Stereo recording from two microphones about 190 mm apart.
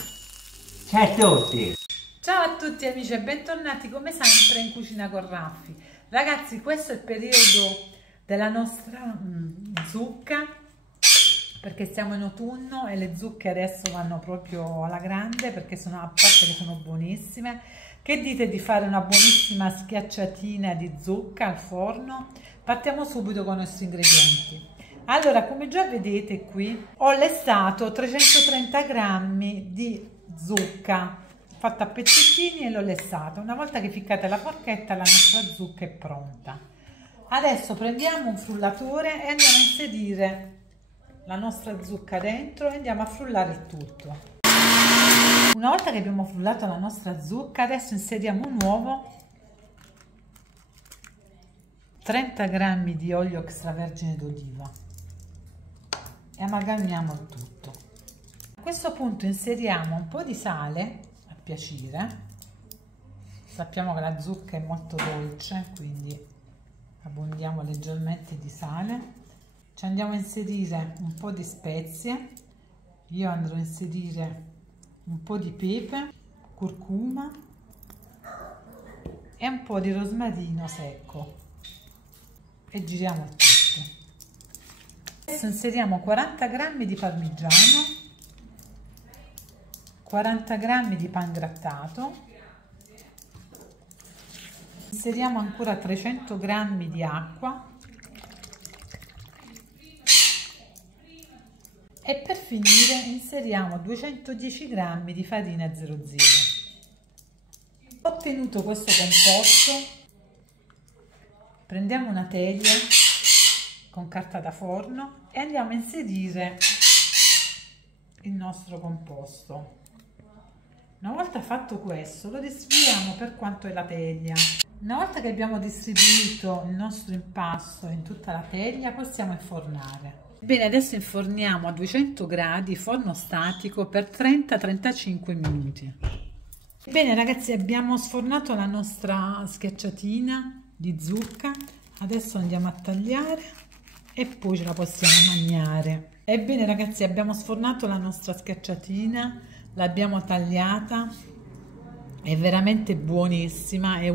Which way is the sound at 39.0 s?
5° right (ahead or behind).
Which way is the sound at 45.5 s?
10° right (ahead or behind).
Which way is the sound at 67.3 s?
25° right (ahead or behind).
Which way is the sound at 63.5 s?
25° right (ahead or behind).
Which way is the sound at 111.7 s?
15° right (ahead or behind).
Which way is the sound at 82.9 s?
20° right (ahead or behind).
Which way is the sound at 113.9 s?
5° right (ahead or behind).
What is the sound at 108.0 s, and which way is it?
Speech, 15° right (ahead or behind).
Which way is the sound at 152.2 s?
45° right (ahead or behind).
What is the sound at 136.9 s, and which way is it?
A woman's voice, 45° right (ahead or behind).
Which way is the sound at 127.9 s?
20° right (ahead or behind).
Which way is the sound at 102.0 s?
20° right (ahead or behind).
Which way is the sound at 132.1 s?
45° right (ahead or behind).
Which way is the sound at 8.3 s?
5° right (ahead or behind).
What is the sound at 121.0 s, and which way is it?
A woman's voice, 5° right (ahead or behind).